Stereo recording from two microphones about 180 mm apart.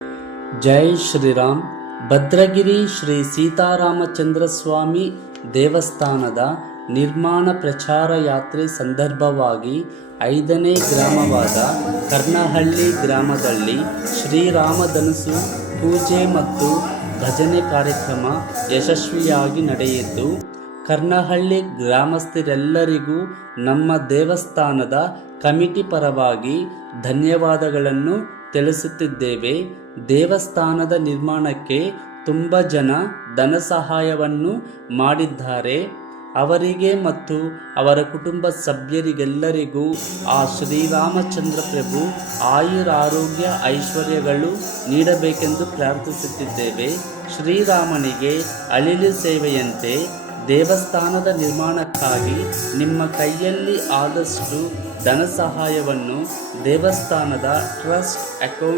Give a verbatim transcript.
జై ಶ್ರೀರಾಮ್. ಭದ್ರಗಿರಿ ಶ್ರೀ ಸೀತಾರಾಮಚಂದ್ರ ಸ್ವಾಮಿ ದೇವಸ್ಥಾನದ ನಿರ್ಮಾಣ ಪ್ರಚಾರ ಯಾತ್ರೆ ಸಂದರ್ಭವಾಗಿ ಐದನೇ ಗ್ರಾಮವಾದ ಕರ್ನಹಳ್ಳಿ ಗ್ರಾಮದಲ್ಲಿ ಶ್ರೀರಾಮಧನುಸು ಪೂಜೆ ಮತ್ತು ಭಜನೆ ಕಾರ್ಯಕ್ರಮ ಯಶಸ್ವಿಯಾಗಿ ನಡೆಯಿತು. ಕರ್ನಹಳ್ಳಿ ಗ್ರಾಮಸ್ಥರೆಲ್ಲರಿಗೂ ನಮ್ಮ ದೇವಸ್ಥಾನದ ಕಮಿಟಿ ಪರವಾಗಿ ಧನ್ಯವಾದಗಳನ್ನು ತಿಳಿಸುತ್ತಿದ್ದೇವೆ. ದೇವಸ್ಥಾನದ ನಿರ್ಮಾಣಕ್ಕೆ ತುಂಬ ಜನ ಧನ ಸಹಾಯವನ್ನು ಮಾಡಿದ್ದಾರೆ. ಅವರಿಗೆ ಮತ್ತು ಅವರ ಕುಟುಂಬ ಸಭ್ಯರಿಗೆಲ್ಲರಿಗೂ ಆ ಶ್ರೀರಾಮಚಂದ್ರ ಪ್ರಭು ಆಯುರಾರೋಗ್ಯ ಐಶ್ವರ್ಯಗಳು ನೀಡಬೇಕೆಂದು ಪ್ರಾರ್ಥಿಸುತ್ತಿದ್ದೇವೆ. ಶ್ರೀರಾಮನಿಗೆ ಅಳಿಲು ಸೇವೆಯಂತೆ ದೇವಸ್ಥಾನದ ನಿರ್ಮಾಣಕ್ಕಾಗಿ ನಿಮ್ಮ ಕೈಯಲ್ಲಿ ಆದಷ್ಟು ಧನ ಸಹಾಯವನ್ನು ದೇವಸ್ಥಾನದ ಟ್ರಸ್ಟ್ ಅಕೌಂಟ್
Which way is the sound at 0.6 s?
40° right (ahead or behind).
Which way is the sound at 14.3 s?
40° right (ahead or behind).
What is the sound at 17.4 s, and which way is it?
Speech, 40° right (ahead or behind).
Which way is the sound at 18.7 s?
40° right (ahead or behind).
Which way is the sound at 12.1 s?
40° right (ahead or behind).